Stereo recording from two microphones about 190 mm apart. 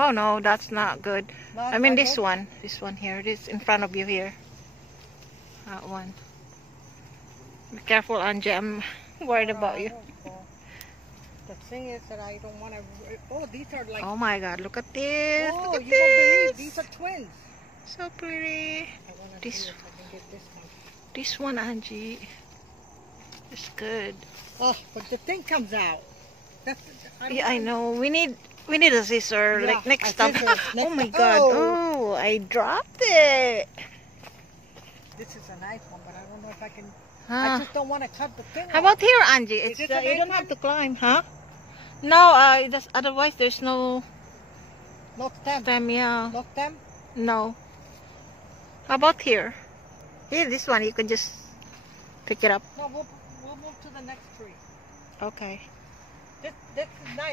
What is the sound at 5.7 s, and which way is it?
Speech, centre (ahead or behind).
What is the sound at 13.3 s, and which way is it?
Speech, 45° right (ahead or behind).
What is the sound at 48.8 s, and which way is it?
Speech, 5° left (ahead or behind).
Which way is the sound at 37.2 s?
20° left (ahead or behind).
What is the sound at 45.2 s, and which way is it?
Speech, 30° left (ahead or behind).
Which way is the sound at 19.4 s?
Centre (ahead or behind).